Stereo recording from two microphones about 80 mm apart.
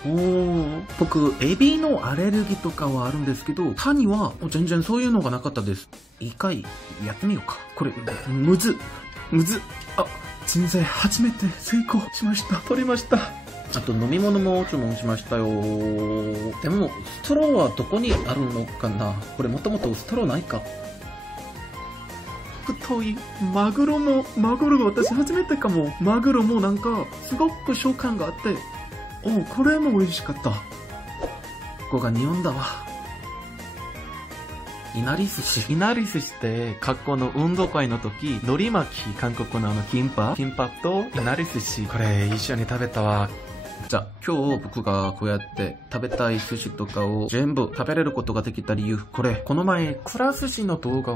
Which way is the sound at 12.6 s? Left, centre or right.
Centre.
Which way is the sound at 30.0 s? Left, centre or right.
Left.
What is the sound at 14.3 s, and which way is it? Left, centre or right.
Speech, centre.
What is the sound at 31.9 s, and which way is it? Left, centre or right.
Speech, left.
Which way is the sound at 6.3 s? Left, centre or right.
Left.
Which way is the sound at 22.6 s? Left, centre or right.
Centre.